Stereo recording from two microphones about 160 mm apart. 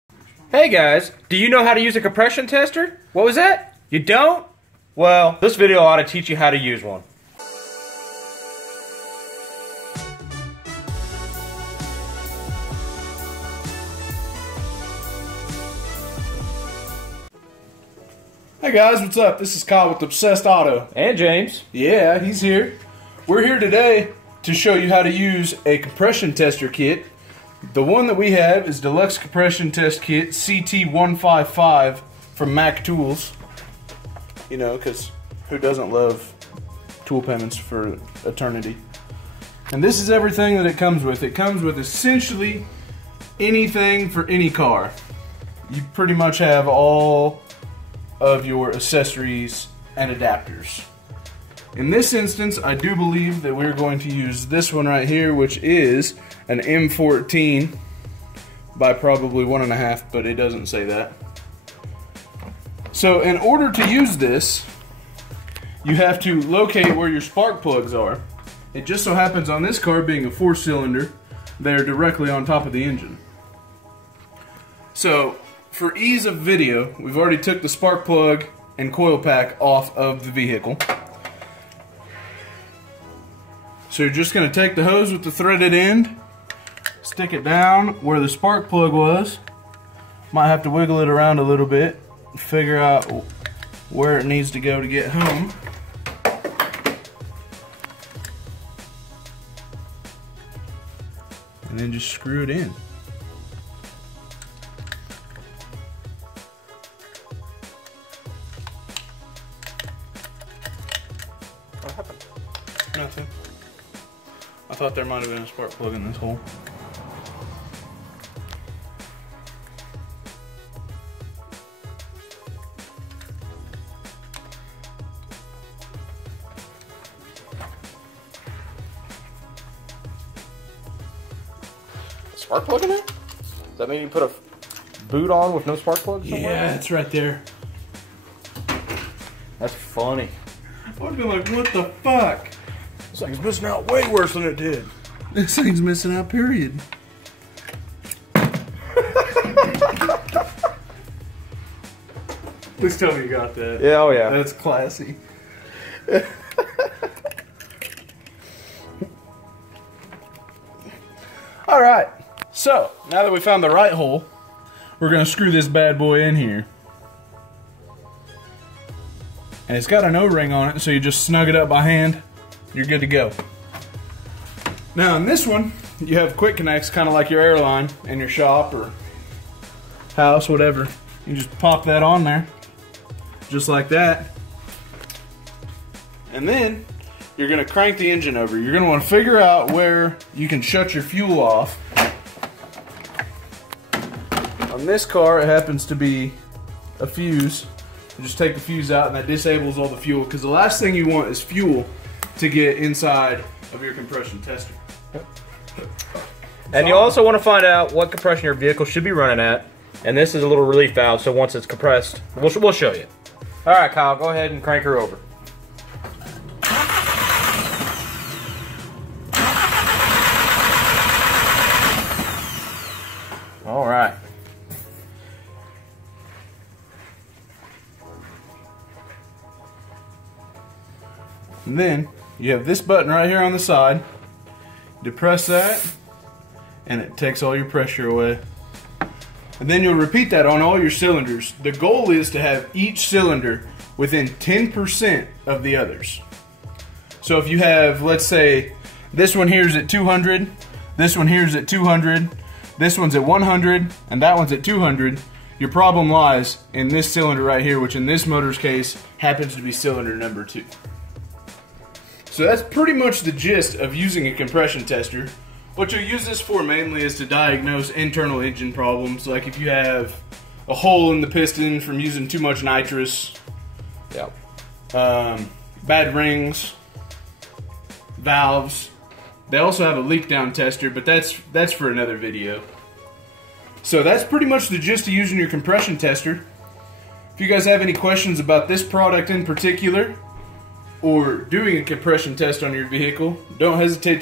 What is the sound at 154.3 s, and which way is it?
Speech, 90° left.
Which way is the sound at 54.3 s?
65° left (ahead or behind).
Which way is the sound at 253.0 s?
25° left (ahead or behind).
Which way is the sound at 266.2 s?
55° left (ahead or behind).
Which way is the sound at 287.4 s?
65° left (ahead or behind).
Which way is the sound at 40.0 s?
45° left (ahead or behind).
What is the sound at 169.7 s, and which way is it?
Speech, 50° left (ahead or behind).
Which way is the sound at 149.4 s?
10° left (ahead or behind).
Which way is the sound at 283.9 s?
55° left (ahead or behind).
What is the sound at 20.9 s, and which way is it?
Speech, 15° right (ahead or behind).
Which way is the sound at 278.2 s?
40° left (ahead or behind).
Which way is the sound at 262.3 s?
70° left (ahead or behind).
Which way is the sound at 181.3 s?
55° left (ahead or behind).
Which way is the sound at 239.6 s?
50° left (ahead or behind).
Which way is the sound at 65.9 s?
45° left (ahead or behind).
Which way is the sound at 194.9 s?
25° left (ahead or behind).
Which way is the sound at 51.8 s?
40° left (ahead or behind).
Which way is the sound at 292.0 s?
35° left (ahead or behind).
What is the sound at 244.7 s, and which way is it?
Speech, 50° left (ahead or behind).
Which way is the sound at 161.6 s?
45° left (ahead or behind).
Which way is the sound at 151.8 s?
Centre (ahead or behind).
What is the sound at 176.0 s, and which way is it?
Speech, 55° left (ahead or behind).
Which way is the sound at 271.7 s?
55° left (ahead or behind).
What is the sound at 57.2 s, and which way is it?
Speech, 90° left.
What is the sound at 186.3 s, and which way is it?
Speech, 50° left (ahead or behind).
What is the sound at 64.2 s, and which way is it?
Speech, 90° left.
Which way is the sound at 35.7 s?
40° left (ahead or behind).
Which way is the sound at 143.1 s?
20° left (ahead or behind).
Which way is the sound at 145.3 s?
90° left.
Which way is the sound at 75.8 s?
85° left.